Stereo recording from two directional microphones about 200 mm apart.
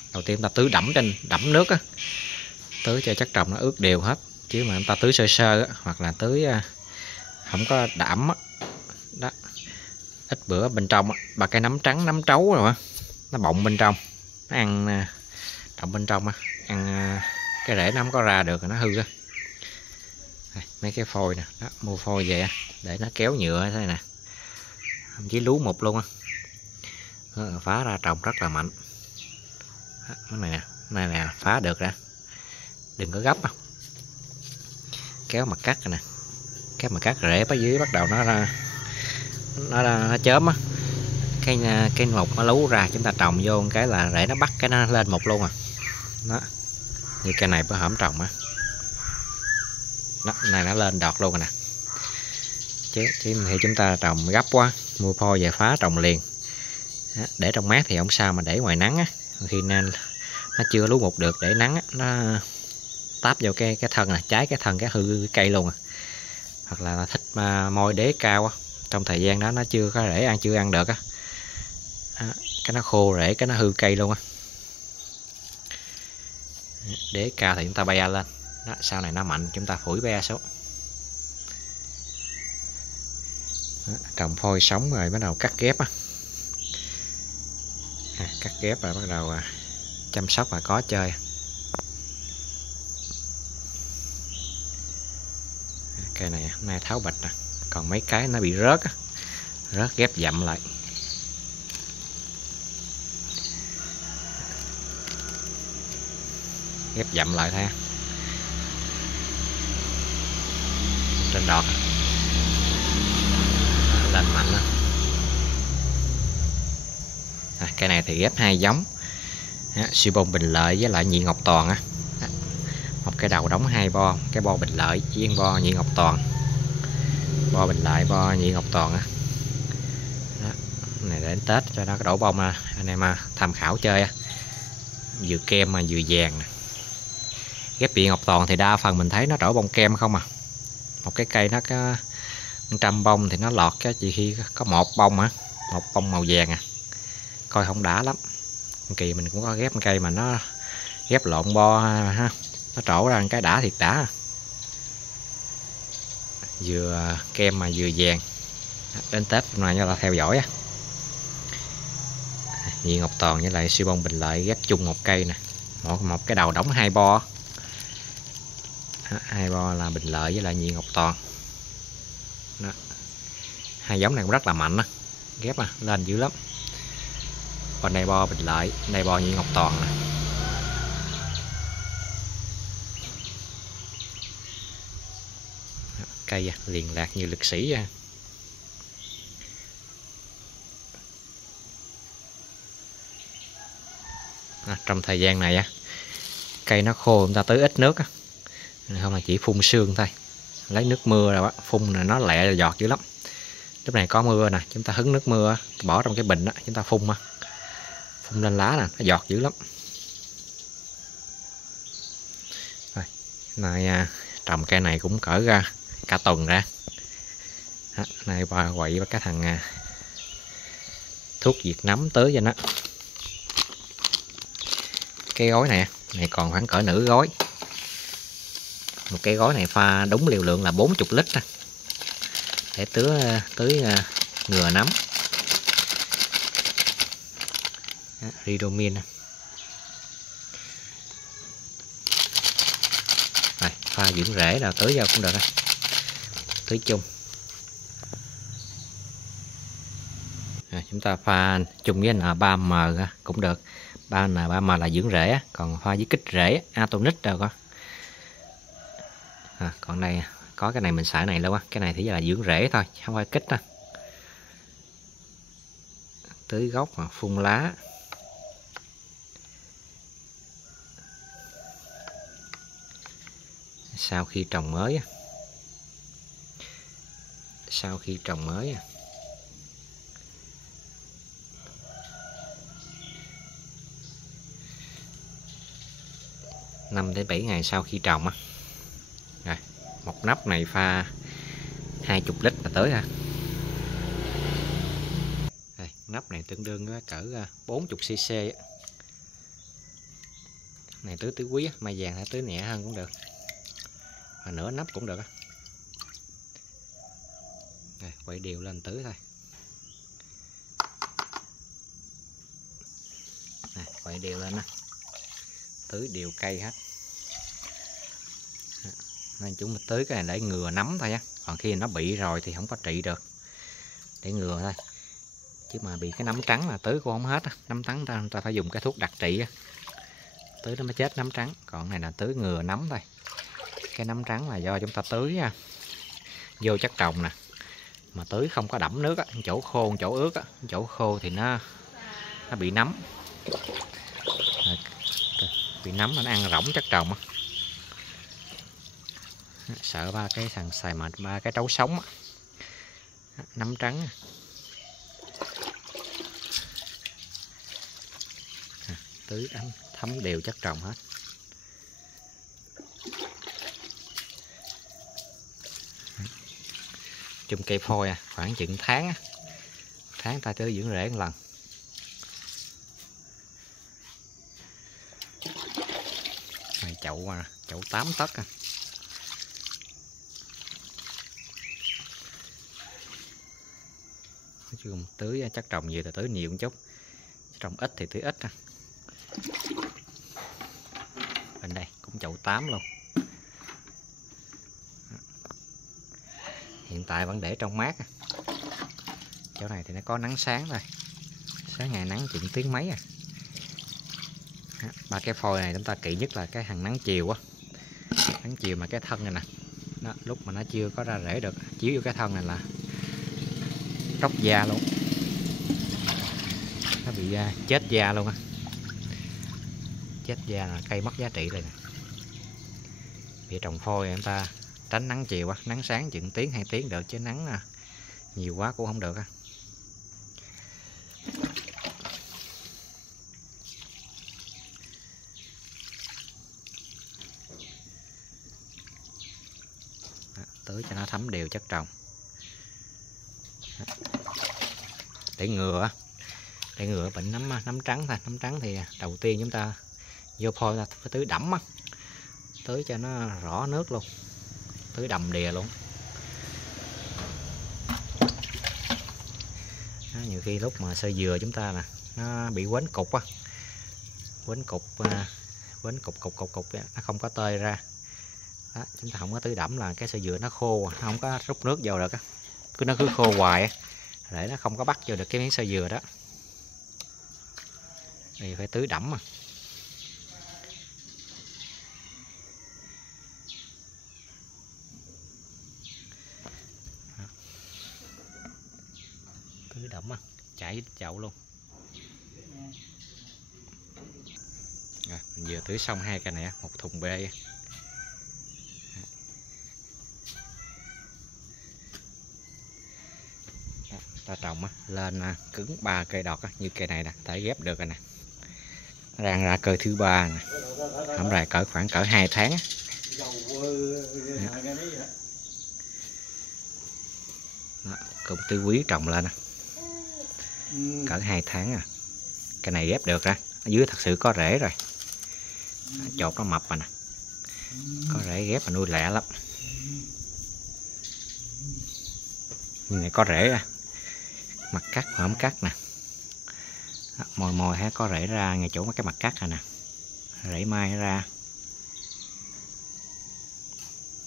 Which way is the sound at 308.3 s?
Centre (ahead or behind).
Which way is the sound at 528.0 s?
5° right (ahead or behind).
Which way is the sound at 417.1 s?
5° right (ahead or behind).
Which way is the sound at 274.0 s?
5° right (ahead or behind).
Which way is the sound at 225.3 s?
Centre (ahead or behind).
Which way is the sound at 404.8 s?
5° right (ahead or behind).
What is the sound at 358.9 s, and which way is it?
Speech, 5° right (ahead or behind).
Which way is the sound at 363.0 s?
25° right (ahead or behind).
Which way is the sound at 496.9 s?
5° right (ahead or behind).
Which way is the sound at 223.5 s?
15° right (ahead or behind).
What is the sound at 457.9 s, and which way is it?
Water, 30° right (ahead or behind).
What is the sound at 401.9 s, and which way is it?
Speech, 10° right (ahead or behind).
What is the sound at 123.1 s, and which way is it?
Speech, centre (ahead or behind).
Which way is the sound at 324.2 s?
15° right (ahead or behind).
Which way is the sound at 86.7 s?
5° right (ahead or behind).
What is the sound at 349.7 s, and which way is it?
Speech, 5° right (ahead or behind).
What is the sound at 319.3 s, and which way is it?
Speech, 10° right (ahead or behind).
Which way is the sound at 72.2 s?
Centre (ahead or behind).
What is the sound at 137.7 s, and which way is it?
Speech, centre (ahead or behind).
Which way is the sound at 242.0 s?
15° right (ahead or behind).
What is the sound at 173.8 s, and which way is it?
Speech, centre (ahead or behind).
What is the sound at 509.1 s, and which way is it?
Cricket, 5° right (ahead or behind).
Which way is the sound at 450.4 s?
Centre (ahead or behind).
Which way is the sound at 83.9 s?
10° right (ahead or behind).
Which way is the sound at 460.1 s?
10° right (ahead or behind).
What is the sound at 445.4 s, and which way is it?
Speech, 15° right (ahead or behind).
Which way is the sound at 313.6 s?
10° right (ahead or behind).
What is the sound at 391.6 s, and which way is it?
Speech, 10° right (ahead or behind).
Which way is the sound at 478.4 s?
Centre (ahead or behind).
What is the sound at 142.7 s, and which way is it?
Cricket, centre (ahead or behind).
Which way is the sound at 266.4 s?
Centre (ahead or behind).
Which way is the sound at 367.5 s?
5° left (ahead or behind).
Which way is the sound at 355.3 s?
20° right (ahead or behind).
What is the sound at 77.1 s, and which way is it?
Speech, centre (ahead or behind).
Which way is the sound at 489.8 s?
10° left (ahead or behind).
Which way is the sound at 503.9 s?
20° right (ahead or behind).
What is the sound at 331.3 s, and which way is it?
Speech, 10° right (ahead or behind).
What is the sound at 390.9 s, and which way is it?
Mechanisms, 30° right (ahead or behind).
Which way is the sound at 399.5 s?
10° right (ahead or behind).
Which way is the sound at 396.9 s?
20° right (ahead or behind).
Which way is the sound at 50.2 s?
Centre (ahead or behind).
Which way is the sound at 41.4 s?
Centre (ahead or behind).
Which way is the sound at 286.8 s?
Centre (ahead or behind).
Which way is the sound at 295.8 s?
5° left (ahead or behind).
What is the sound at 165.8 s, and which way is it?
Speech, centre (ahead or behind).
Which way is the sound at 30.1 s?
Centre (ahead or behind).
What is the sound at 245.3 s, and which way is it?
Crumpling, 15° right (ahead or behind).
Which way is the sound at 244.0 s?
5° left (ahead or behind).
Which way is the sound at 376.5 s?
15° right (ahead or behind).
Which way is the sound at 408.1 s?
25° right (ahead or behind).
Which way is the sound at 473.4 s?
10° right (ahead or behind).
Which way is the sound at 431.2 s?
30° right (ahead or behind).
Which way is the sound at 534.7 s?
5° right (ahead or behind).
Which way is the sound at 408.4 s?
5° right (ahead or behind).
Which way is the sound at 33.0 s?
Centre (ahead or behind).